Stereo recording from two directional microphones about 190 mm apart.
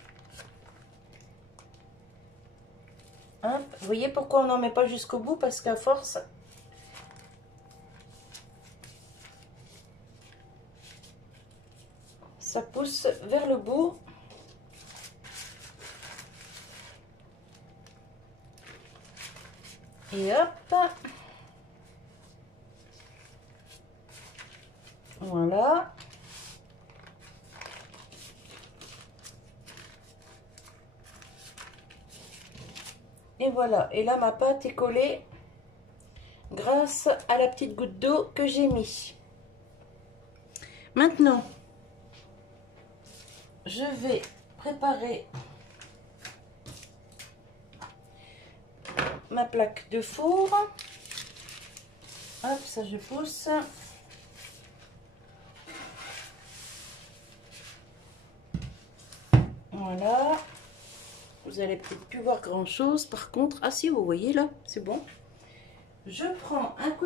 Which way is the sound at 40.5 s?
55° left (ahead or behind).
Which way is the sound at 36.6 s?
35° left (ahead or behind).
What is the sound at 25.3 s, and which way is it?
Speech, 35° left (ahead or behind).